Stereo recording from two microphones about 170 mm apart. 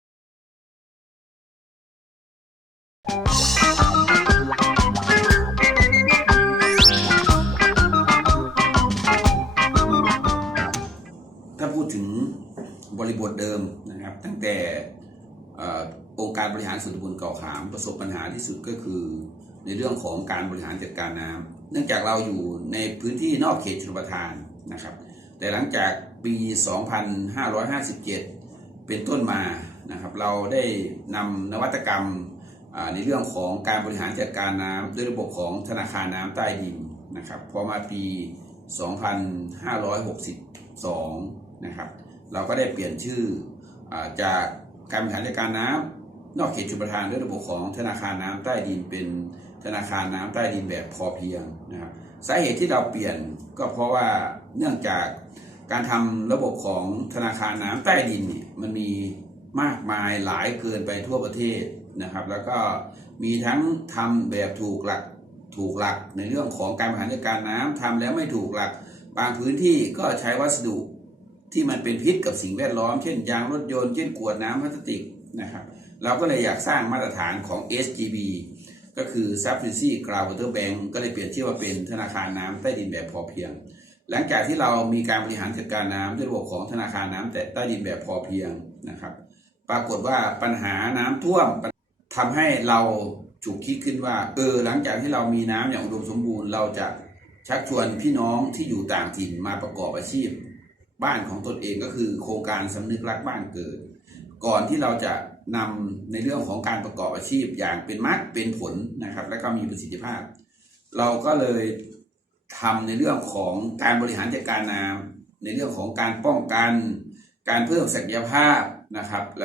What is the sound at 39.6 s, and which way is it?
Speech, 15° right (ahead or behind).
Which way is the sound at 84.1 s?
15° right (ahead or behind).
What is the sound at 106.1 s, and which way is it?
Speech, 15° right (ahead or behind).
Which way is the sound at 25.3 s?
15° right (ahead or behind).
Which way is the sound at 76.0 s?
15° right (ahead or behind).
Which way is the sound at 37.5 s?
15° right (ahead or behind).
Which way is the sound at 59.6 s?
15° right (ahead or behind).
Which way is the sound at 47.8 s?
15° right (ahead or behind).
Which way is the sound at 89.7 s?
15° right (ahead or behind).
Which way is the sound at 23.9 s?
15° right (ahead or behind).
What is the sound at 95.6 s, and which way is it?
Speech, 15° right (ahead or behind).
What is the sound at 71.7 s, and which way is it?
Speech, 15° right (ahead or behind).